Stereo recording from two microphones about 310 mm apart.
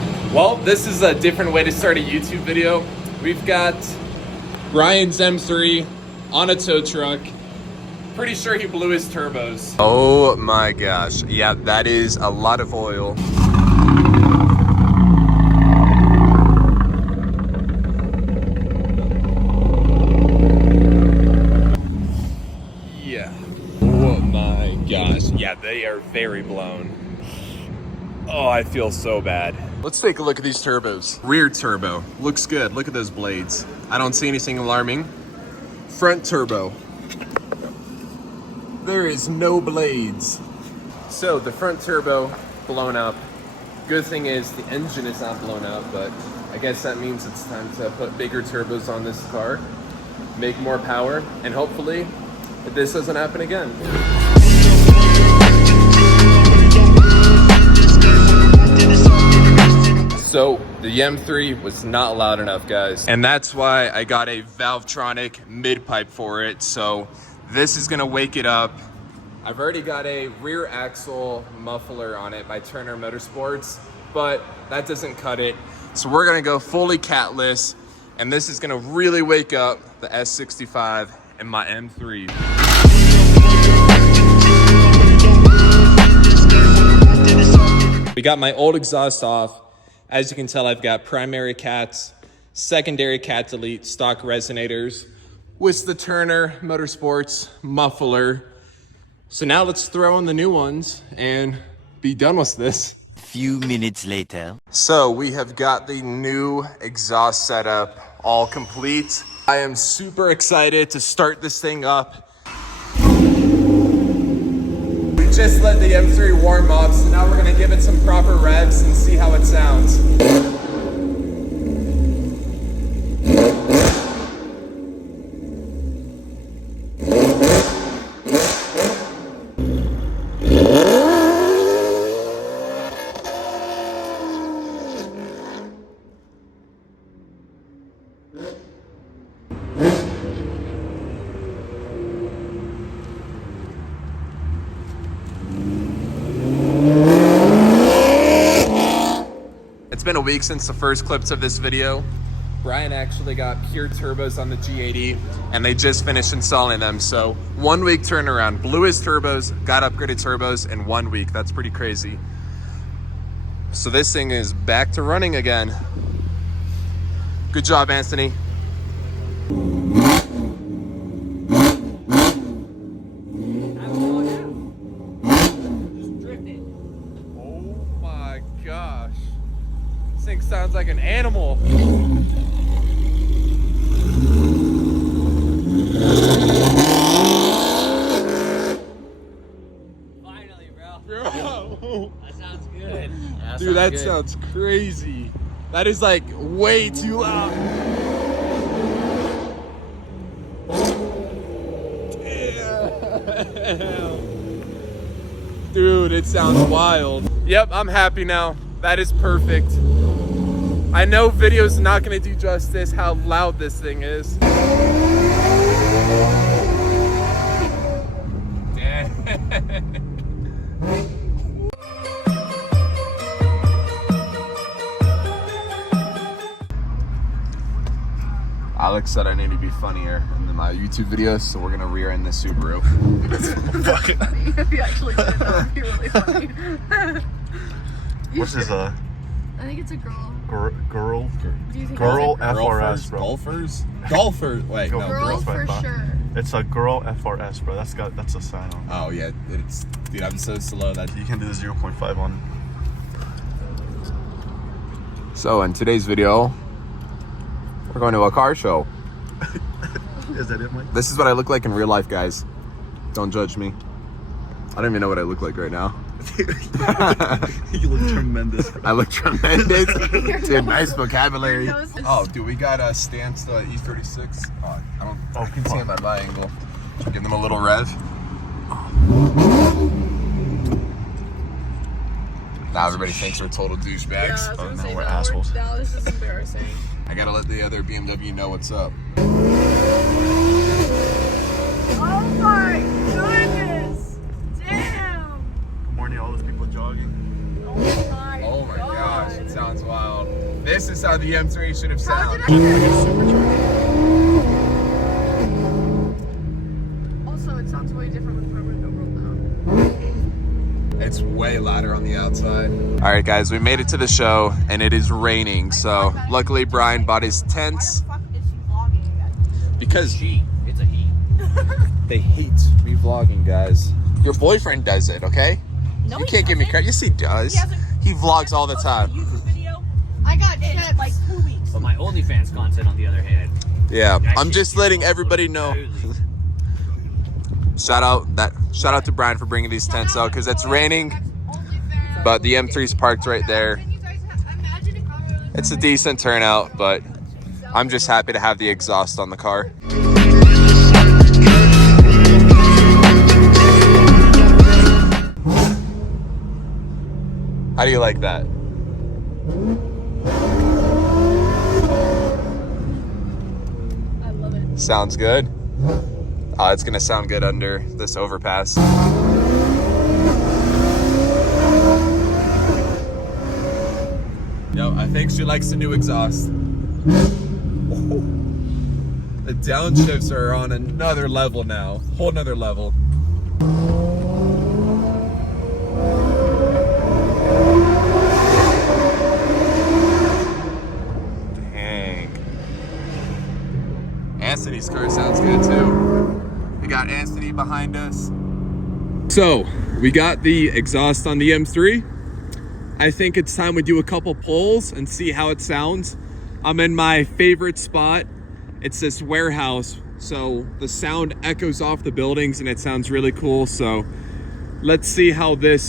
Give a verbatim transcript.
Well, this is a different way to start a YouTube video. We've got Ryan's M three on a tow truck. Pretty sure he blew his turbos. Oh my gosh. Yeah, that is a lot of oil. Yeah. Oh my gosh. Yeah, they are very blown. Oh, I feel so bad. Let's take a look at these turbos. Rear turbo, looks good. Look at those blades. I don't see anything alarming. Front turbo. There is no blades. So the front turbo blown up. Good thing is the engine is not blown up, but I guess that means it's time to put bigger turbos on this car, make more power, and hopefully this doesn't happen again. So the M three was not loud enough, guys. And that's why I got a Valvetronic mid-pipe for it. So this is gonna wake it up. I've already got a rear axle muffler on it by Turner Motorsports, but that doesn't cut it. So we're gonna go fully catless, and this is gonna really wake up the S sixty-five and my M three. We got my old exhaust off. As you can tell, I've got primary cats, secondary cat delete stock resonators with the Turner Motorsports muffler. So now let's throw in the new ones and be done with this. Few minutes later. So we have got the new exhaust setup all complete. I am super excited to start this thing up. We just let the M three warm up, so now we're gonna give it some proper revs and see how it sounds. It's been a week since the first clips of this video. Brian actually got pure turbos on the G eighty and they just finished installing them. So one week turnaround, blew his turbos, got upgraded turbos in one week. That's pretty crazy. So this thing is back to running again. Good job, Anthony. Sounds like an animal. Finally, bro. Bro. That sounds good. That Dude, sounds that good. sounds crazy. That is like way too loud. Damn. Dude, it sounds wild. Yep, I'm happy now. That is perfect. I know video's not gonna do justice how loud this thing is. Damn. Alex said I need to be funnier in my YouTube videos, so we're gonna rear end this Subaru. Fuck it. Funny. If you actually did, that would be really funny. What's his uh? I think it's a girl. Girl, girl, girl F R S, bro. Golfers, golfers. Wait, no, girl for sure. It's a girl F R S, bro. That's got that's a sign on. Oh yeah, it's dude. I'm so slow that you can do the zero point five on. So in today's video, we're going to a car show. Is that it, Mike? This is what I look like in real life, guys. Don't judge me. I don't even know what I look like right now. You look tremendous. I look tremendous. Dude, nice vocabulary. Oh, dude, we got a stance uh, E thirty-six. Oh, I don't. Oh, you can see it by my angle. Give them a little rev. Now everybody thinks we're total douchebags. Yeah, oh no, we're assholes. No, this is embarrassing. I gotta let the other B M W know what's up. Oh my goodness! Damn! Good morning, all those people jogging. Oh my, oh my God. Gosh, it sounds wild. This is how the M three should have sounded. Also, it sounds way different with my window rolled down. It's way louder on the outside. All right, guys, we made it to the show, and it is raining. So luckily, Brian bought his tents. Why the fuck is she vlogging again? Because he, it's a he. They hate me vlogging, guys. Your boyfriend does it, okay? No, you can't give me credit. Yes, he does. He, he vlogs all the time. YouTube video. I got it in like two weeks. But my OnlyFans content, on the other hand. Yeah, I'm just letting everybody know. Shout out that shout out to Brian for bringing these tents out because it's raining, but the M three's parked right there. It's a decent turnout, but I'm just happy to have the exhaust on the car. How do you like that? I love it. Sounds good. Oh, it's gonna sound good under this overpass. Yo, I think she likes the new exhaust. Oh, the downshifts are on another level now. Whole nother level. Dang. Anthony's car sounds good too. We got Anthony behind us. So we got the exhaust on the M three. I think it's time we do a couple pulls and see how it sounds. I'm in my favorite spot. It's this warehouse, so the sound echoes off the buildings and it sounds really cool. So let's see how this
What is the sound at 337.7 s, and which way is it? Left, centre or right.
Speech, centre.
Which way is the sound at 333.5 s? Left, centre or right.
Centre.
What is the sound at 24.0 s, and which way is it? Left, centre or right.
Vehicle, centre.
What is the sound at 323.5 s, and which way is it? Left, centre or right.
Vehicle, centre.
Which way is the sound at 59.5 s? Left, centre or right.
Centre.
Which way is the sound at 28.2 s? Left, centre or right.
Centre.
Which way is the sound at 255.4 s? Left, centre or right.
Centre.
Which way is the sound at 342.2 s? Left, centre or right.
Centre.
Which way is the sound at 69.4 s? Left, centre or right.
Centre.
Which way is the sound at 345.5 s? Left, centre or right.
Centre.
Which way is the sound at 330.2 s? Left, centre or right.
Left.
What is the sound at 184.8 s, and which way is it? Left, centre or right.
Vehicle, centre.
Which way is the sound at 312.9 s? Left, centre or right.
Centre.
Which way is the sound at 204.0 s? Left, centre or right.
Centre.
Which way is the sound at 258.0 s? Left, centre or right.
Centre.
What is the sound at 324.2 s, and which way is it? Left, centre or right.
Speech, left.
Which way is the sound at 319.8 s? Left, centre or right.
Centre.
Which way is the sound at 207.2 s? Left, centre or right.
Centre.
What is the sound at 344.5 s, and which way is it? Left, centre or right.
Music, left.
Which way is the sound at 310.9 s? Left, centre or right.
Left.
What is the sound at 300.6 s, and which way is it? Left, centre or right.
Speech, left.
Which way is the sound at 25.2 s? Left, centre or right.
Centre.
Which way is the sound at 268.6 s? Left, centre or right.
Centre.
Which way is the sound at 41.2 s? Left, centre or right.
Centre.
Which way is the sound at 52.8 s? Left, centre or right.
Centre.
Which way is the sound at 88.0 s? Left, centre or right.
Centre.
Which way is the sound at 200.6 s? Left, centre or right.
Centre.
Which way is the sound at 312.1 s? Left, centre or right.
Left.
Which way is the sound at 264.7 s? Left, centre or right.
Centre.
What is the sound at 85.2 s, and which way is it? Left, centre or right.
Music, centre.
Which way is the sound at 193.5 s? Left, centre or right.
Centre.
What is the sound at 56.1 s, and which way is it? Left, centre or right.
Music, centre.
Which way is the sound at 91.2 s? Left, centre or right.
Centre.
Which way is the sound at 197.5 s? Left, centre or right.
Centre.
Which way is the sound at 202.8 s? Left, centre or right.
Right.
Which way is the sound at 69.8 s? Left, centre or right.
Centre.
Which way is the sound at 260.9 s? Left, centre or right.
Centre.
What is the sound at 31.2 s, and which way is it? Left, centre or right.
Speech, centre.